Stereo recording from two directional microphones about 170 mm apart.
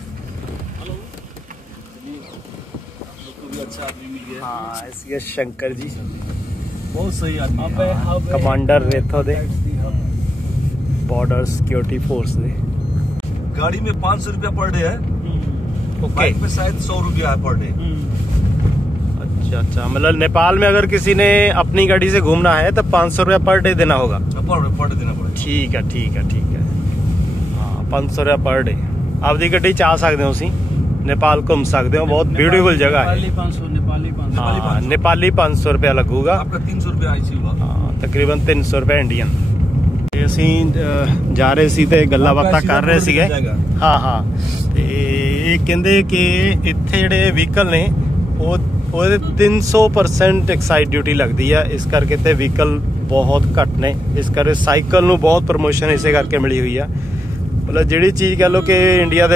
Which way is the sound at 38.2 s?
15° left (ahead or behind).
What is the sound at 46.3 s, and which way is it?
Speech, 5° right (ahead or behind).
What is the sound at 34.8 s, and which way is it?
Speech, 10° left (ahead or behind).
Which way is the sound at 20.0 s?
10° left (ahead or behind).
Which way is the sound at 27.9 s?
15° left (ahead or behind).